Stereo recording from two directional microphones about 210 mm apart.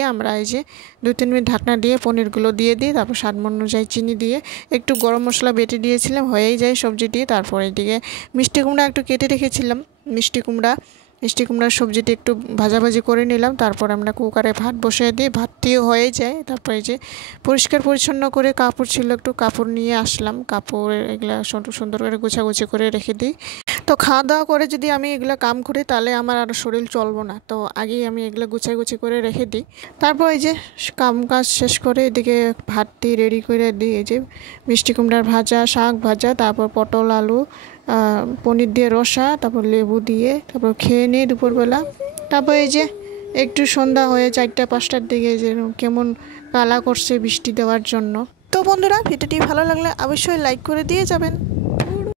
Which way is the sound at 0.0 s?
45° right (ahead or behind).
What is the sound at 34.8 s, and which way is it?
A woman's voice, 40° right (ahead or behind).